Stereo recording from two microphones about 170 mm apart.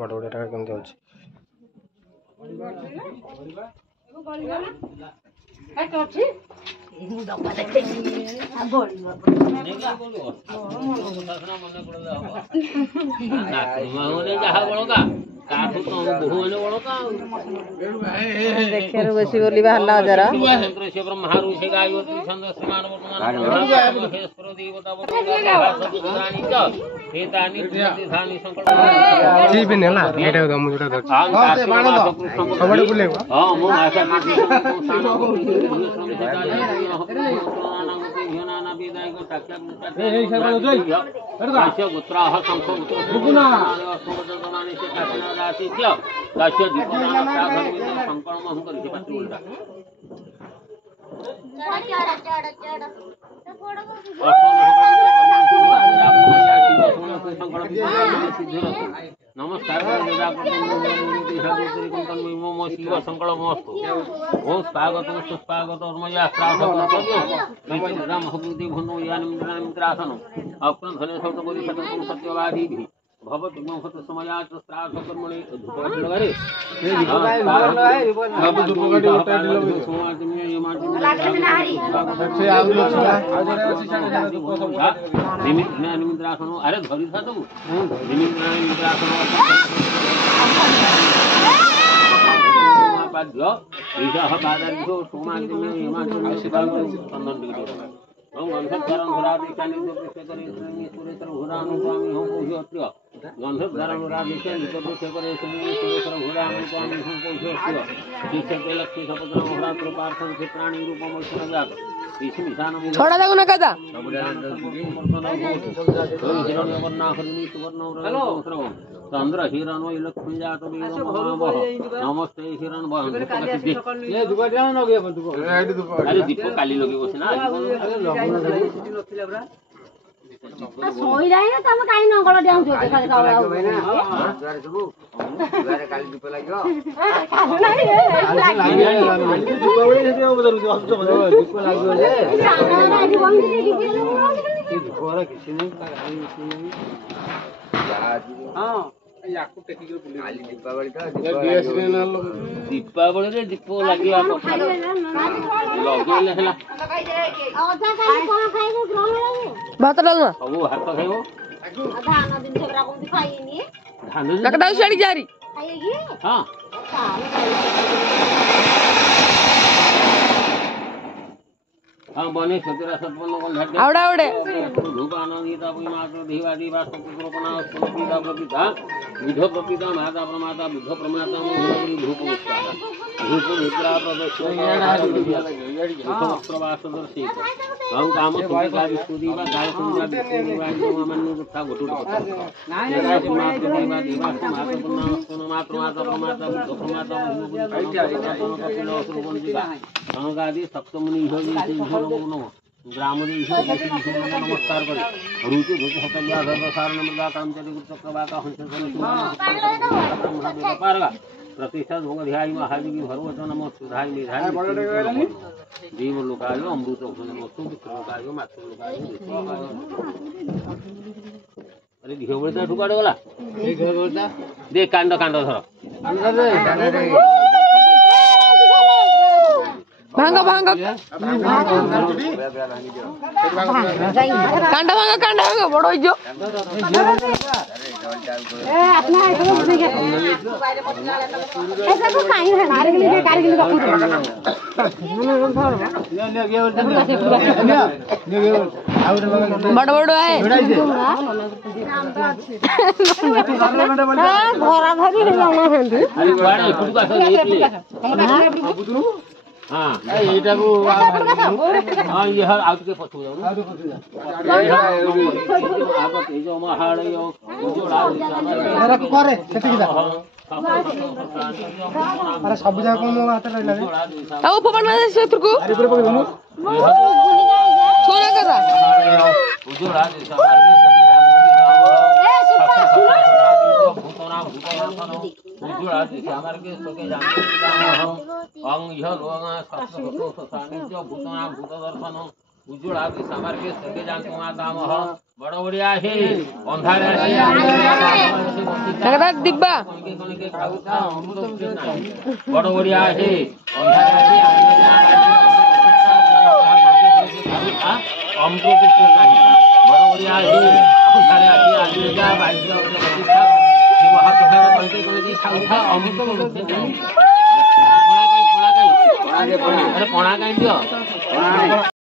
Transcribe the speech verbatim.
बड़ बड़ टाका केमती होची काट अछि मु डब्बा देखै आ बोल देखला सासना मन पड़ला हो ना माने जहा बळका काठू तो बहु माने बळका देखेर बसी बोली बाहला जरा शंकर से ब्रह्मा ऋषि गायत्री छंद समान वर्तमान हे प्रदीवता बतानी च हेतानि तिथानि संकल्प जी बिन हला एटा द मुजरा द हां से बाण द सबडे बुले हां मु आशा माथि नमस्कार शिव संकल्पमस्तु ओम स्वागत सुस्वागत मित्रासन अपन धने सप्तपदी शतकं सत्यवादी भवत मोहत समयात श्राद्ध कर्मणे धूप लगारे अब धूप गाड़ी होता है दिलो समाज में ये माटी से आउ लोग निमित निमित्रासन अरे धरी था तुम निमित निमित्रासन पाद्य ईशः पादार्घ्यो समाज में ये माटी शिवाय चंदन दिगो हम गंधर्वधारण धरादिकानि उपदेश करे सुरेश्वर घोरानुगामी हम कोह्यत्य गंधर्वधारण धरादिकानि उपदेश करे सुरेश्वर घोरानुगामी हम कोह्यत्य शिक्षक लक्ष्मी सपुत्र महाराज पार्थन क्षेत्राणि रूपम ईश्वरजात छोड़ा देखो ना कदा चंद्र हिरण लक्ष्मी जात नमस्ते हिरण अरे दीप काली लगे बस ना सोई रही ना तम काई नंगल डाउ जो खाली कावला द्वार सब द्वार काली दीप लागियो नहीं दीप बड़ी से बदल जो हस्त बदल दीप लागियो जे सामान बंदी की घोरा किसी नहीं काली नहीं हां याकू टेकी के बुली काली दीपावली का दीपावली न दीपावली रे दीप लागियो लगे ले हला आधा खाई कोन खाई ग्रहण भात डालना सब हाथ खाइबो धान दिन सेबरा कोन खाइनी धान लकड़ा छड़ी जारी खाएगी हां आवडे आवडे बुध प्रपिता माता प्रमाता बुध प्रमाता धूप धूप निद्रा प्रवासदर्शी हम काम संहिता विस्तुति वा गाय संहिता विस्तुति वा सामान्य तथा घटुट कथा यदा समाप्ति देवा देवा समाप्तपुण्य मात्र माता प्रमाता बुध प्रमाता धूप कपिल सुरवंजिका अंगादि सप्तमुनि ईश्वर ग्रामदेश नमस्कार करे रुचि रुचि हतया धर्मसारण मृदा कर्मचारी चक्रवाका हंसन पारगा प्रतिष्ठा भोग ध्याय महाजी की भरवच नमो सुधाय मेधाय जीव लोकाय अमृत नमो सुख लोकाय मातृ लोकाय अरे धियो बळता ठुकाडे गला ए घर बळता दे कांड कांड धर कांड दे भांगा भांगा कांडा भांगा कांडा भांगा बड़ो जो ए अपना ऐसे ऐसे तो काई है मारे के लिए कार के लिए पूरा ले ले ये बड़ बड़ है घोरा धरी ले जाना है अरे बाड़ कुछ का नहीं हां एटा को हां ये हर आउट के पछू जाऊ आउट पछू जा आगत ए जो महाड़ यो जोड़ा एरा करे सेति जा अरे सब जा को मो हाथ रहला आ ऊपर ना सेत्र को अरे ऊपर पकड़ दनु छोरा करा जोड़ा ए सुपा सुनो भूतोना भूतोना जोड़ा से हमार के सोके जानते हम अंग यह लोगा शास्त्र भूतो ससानी जो भूतोना भूत दर्शन उज्जवल आदि हमार के सोके जानते माता मह बड़ बढ़िया है अंधारे से लगदा दिब्बा कोन के खाउता अमृत नहीं बड़ बढ़िया है अंधारे से अमृत नहीं बड़ बढ़िया है अंधारे से आगे जा बाइक प्रतिष्ठा वहां तो है कोई कोई की खाउता अमृत नहीं कोणा काई कोणा काई अरे कोणा काई दियो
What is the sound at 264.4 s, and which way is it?
A man's voice, 10° right (ahead or behind).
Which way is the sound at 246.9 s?
30° right (ahead or behind).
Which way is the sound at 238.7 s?
30° right (ahead or behind).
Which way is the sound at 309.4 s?
Centre (ahead or behind).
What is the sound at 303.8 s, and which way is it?
Speech, 20° left (ahead or behind).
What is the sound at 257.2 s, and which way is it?
Speech, 40° right (ahead or behind).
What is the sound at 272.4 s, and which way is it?
A man's voice, 20° right (ahead or behind).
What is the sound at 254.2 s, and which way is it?
Speech, centre (ahead or behind).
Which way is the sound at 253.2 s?
Centre (ahead or behind).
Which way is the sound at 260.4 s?
25° right (ahead or behind).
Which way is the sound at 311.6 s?
5° left (ahead or behind).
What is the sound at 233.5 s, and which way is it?
Speech, 5° right (ahead or behind).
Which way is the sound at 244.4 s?
15° right (ahead or behind).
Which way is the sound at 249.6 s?
5° right (ahead or behind).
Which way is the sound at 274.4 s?
5° right (ahead or behind).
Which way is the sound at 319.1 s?
15° left (ahead or behind).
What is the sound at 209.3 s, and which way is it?
Speech, 20° right (ahead or behind).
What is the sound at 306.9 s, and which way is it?
Music, 10° left (ahead or behind).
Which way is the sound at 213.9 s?
5° right (ahead or behind).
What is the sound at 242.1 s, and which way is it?
Speech, centre (ahead or behind).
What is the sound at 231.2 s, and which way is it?
A man's voice, 5° right (ahead or behind).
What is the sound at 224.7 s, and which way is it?
A man's voice, centre (ahead or behind).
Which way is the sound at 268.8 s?
30° right (ahead or behind).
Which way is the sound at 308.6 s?
5° left (ahead or behind).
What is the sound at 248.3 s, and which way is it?
A man's voice, 10° right (ahead or behind).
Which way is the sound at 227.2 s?
40° right (ahead or behind).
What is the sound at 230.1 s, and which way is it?
A man's voice, 15° right (ahead or behind).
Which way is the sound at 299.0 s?
10° right (ahead or behind).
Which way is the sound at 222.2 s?
15° left (ahead or behind).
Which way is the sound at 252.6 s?
20° left (ahead or behind).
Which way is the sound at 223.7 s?
50° left (ahead or behind).